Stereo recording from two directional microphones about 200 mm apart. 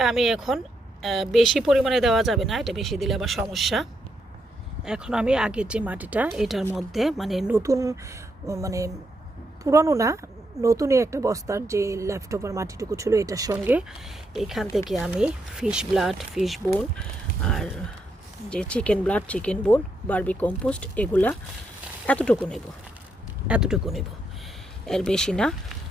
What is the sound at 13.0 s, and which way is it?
Speech, 15° right (ahead or behind).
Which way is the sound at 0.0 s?
Centre (ahead or behind).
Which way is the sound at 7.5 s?
15° right (ahead or behind).